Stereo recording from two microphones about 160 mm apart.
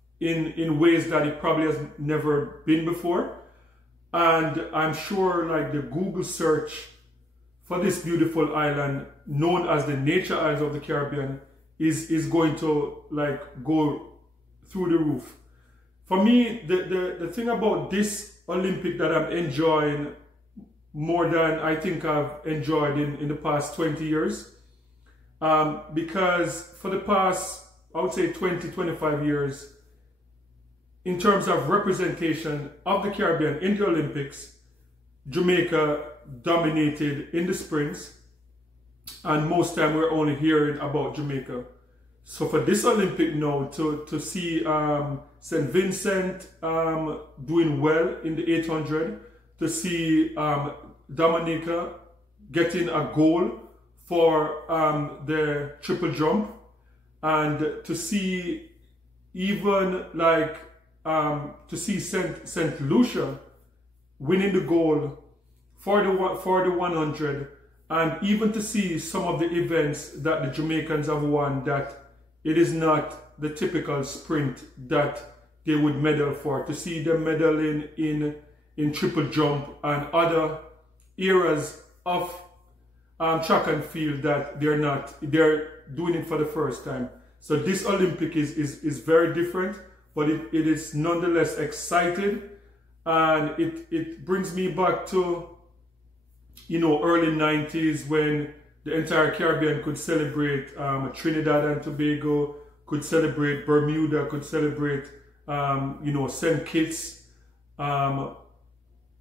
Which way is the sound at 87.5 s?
5° right (ahead or behind).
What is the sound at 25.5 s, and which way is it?
Speech, centre (ahead or behind).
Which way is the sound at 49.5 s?
5° right (ahead or behind).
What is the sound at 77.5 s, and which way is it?
Speech, centre (ahead or behind).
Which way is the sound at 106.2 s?
Centre (ahead or behind).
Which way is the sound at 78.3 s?
5° right (ahead or behind).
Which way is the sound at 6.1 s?
10° right (ahead or behind).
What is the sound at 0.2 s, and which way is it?
A man's voice, 5° right (ahead or behind).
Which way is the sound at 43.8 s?
10° right (ahead or behind).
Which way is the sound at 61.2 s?
20° right (ahead or behind).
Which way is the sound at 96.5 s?
10° right (ahead or behind).